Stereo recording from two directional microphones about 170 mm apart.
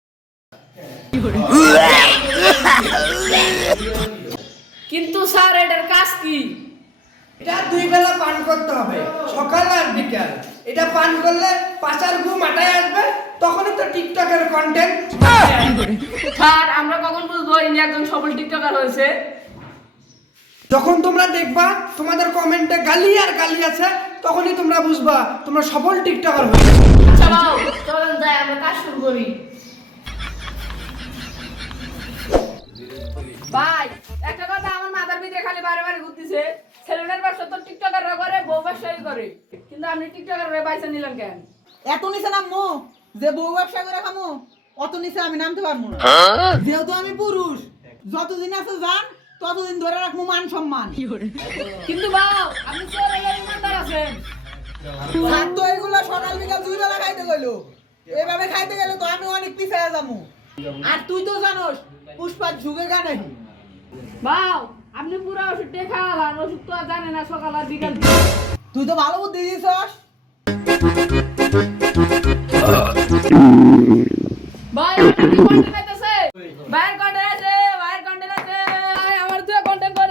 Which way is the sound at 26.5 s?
Centre (ahead or behind).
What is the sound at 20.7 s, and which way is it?
A man's voice, 30° right (ahead or behind).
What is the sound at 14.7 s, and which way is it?
Speech, centre (ahead or behind).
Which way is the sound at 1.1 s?
Centre (ahead or behind).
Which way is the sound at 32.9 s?
Centre (ahead or behind).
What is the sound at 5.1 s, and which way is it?
A woman's voice, 40° right (ahead or behind).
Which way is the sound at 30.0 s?
Centre (ahead or behind).